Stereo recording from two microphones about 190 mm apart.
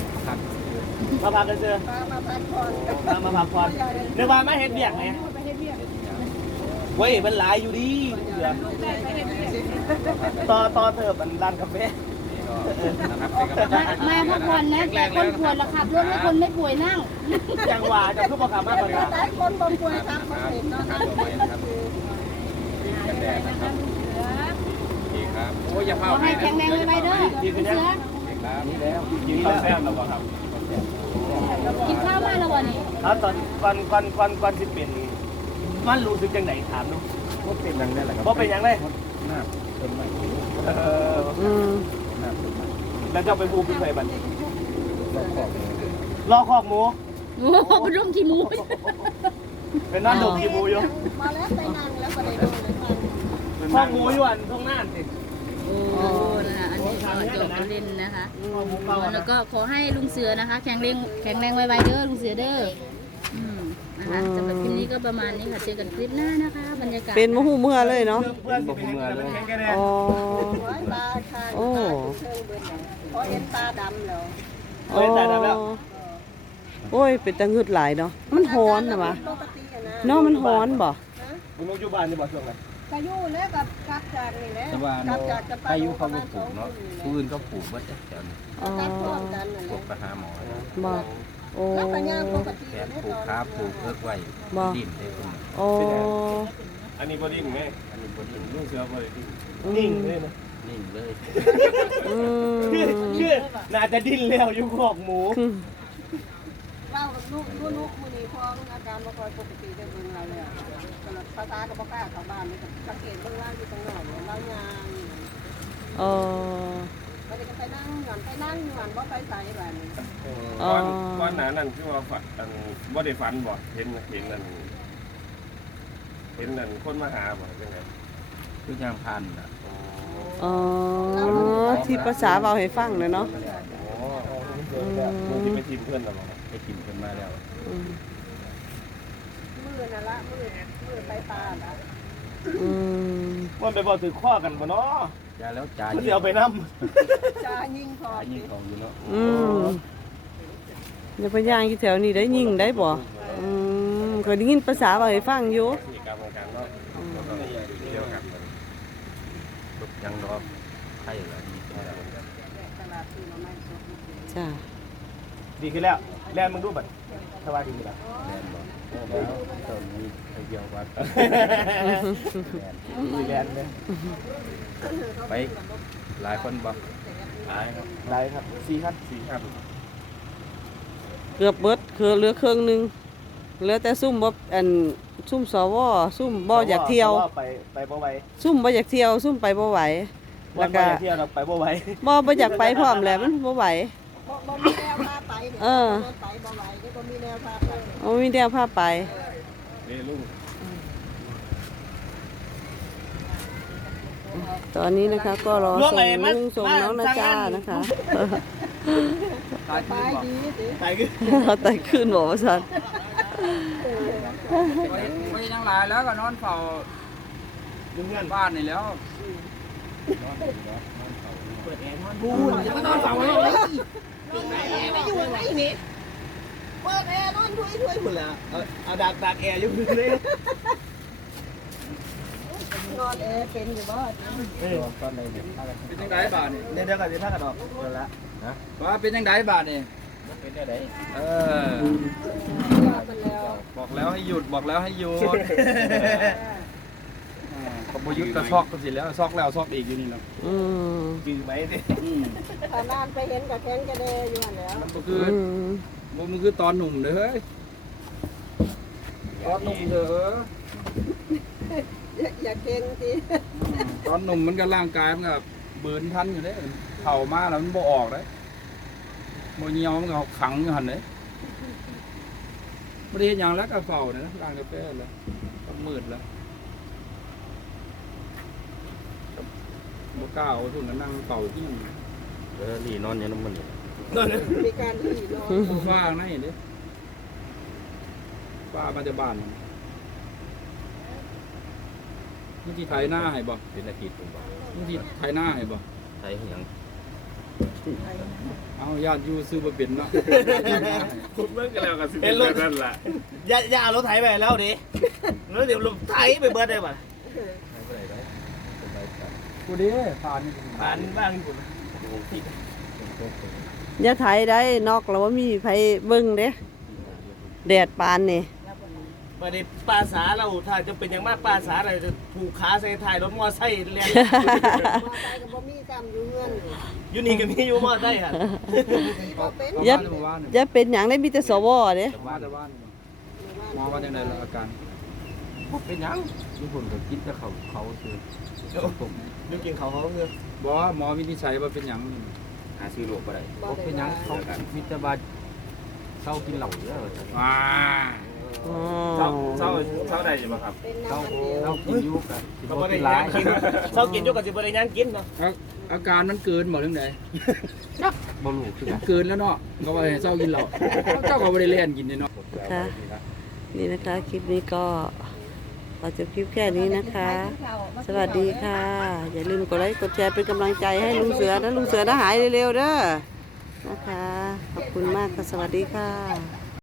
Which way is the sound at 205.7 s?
30° right (ahead or behind).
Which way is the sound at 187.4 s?
20° right (ahead or behind).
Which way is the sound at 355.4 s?
60° right (ahead or behind).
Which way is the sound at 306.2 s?
20° right (ahead or behind).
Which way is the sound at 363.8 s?
5° left (ahead or behind).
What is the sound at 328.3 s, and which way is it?
A woman's voice, 5° right (ahead or behind).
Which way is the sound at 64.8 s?
55° right (ahead or behind).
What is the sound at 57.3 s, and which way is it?
Speech, 55° right (ahead or behind).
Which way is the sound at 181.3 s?
Centre (ahead or behind).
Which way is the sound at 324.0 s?
Centre (ahead or behind).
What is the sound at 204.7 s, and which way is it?
Speech, 10° right (ahead or behind).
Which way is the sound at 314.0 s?
10° left (ahead or behind).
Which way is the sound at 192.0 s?
Centre (ahead or behind).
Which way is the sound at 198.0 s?
Centre (ahead or behind).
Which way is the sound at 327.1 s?
30° right (ahead or behind).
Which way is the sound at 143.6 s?
35° right (ahead or behind).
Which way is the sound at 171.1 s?
25° right (ahead or behind).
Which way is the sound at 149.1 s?
Centre (ahead or behind).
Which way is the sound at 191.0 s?
25° right (ahead or behind).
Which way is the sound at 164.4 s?
Centre (ahead or behind).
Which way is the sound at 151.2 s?
15° left (ahead or behind).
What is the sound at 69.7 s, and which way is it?
Speech, 5° left (ahead or behind).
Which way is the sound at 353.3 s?
20° right (ahead or behind).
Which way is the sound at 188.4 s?
Centre (ahead or behind).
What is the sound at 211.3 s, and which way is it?
Speech, 5° right (ahead or behind).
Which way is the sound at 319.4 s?
30° right (ahead or behind).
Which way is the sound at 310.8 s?
55° left (ahead or behind).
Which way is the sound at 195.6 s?
5° left (ahead or behind).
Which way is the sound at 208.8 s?
5° left (ahead or behind).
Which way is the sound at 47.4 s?
60° right (ahead or behind).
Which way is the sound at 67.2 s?
5° left (ahead or behind).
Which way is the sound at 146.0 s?
30° right (ahead or behind).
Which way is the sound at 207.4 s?
10° right (ahead or behind).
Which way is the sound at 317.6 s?
5° left (ahead or behind).